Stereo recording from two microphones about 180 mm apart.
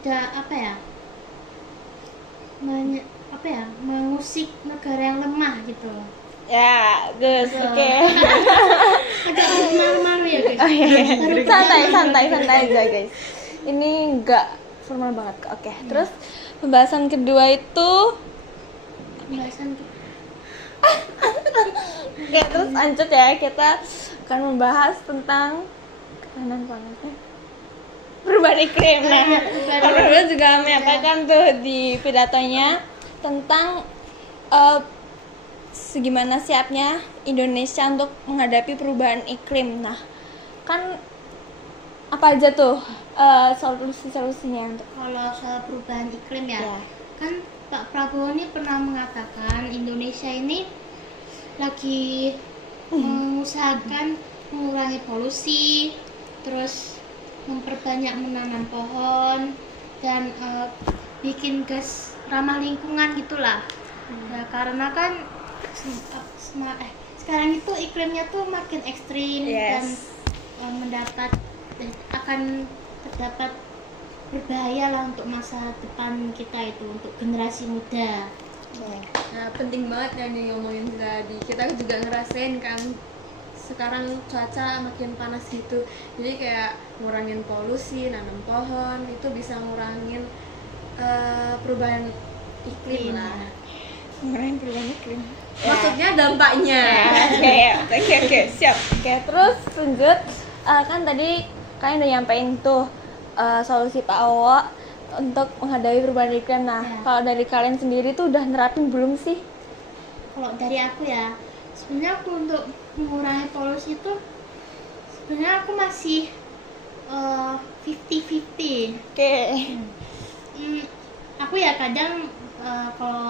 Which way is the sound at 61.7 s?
50° right (ahead or behind).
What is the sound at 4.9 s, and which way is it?
A woman's voice, 50° right (ahead or behind).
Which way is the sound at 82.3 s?
70° right (ahead or behind).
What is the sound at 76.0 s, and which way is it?
A woman's voice, 40° right (ahead or behind).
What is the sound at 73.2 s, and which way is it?
A woman's voice, 40° right (ahead or behind).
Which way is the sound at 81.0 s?
65° right (ahead or behind).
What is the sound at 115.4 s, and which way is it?
A child's voice, 40° right (ahead or behind).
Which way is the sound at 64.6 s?
50° right (ahead or behind).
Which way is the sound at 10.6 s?
30° left (ahead or behind).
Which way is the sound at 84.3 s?
65° right (ahead or behind).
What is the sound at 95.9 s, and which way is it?
A woman's voice, 65° right (ahead or behind).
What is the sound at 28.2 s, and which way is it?
A woman's voice, 20° left (ahead or behind).